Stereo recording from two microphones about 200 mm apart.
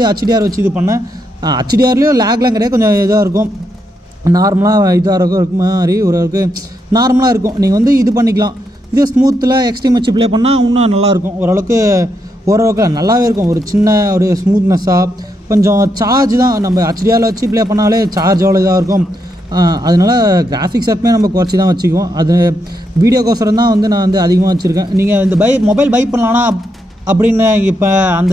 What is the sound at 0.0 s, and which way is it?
A man's voice, 20° right (ahead or behind).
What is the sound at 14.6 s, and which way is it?
A man's voice, 20° right (ahead or behind).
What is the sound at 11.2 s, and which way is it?
Speech, 10° right (ahead or behind).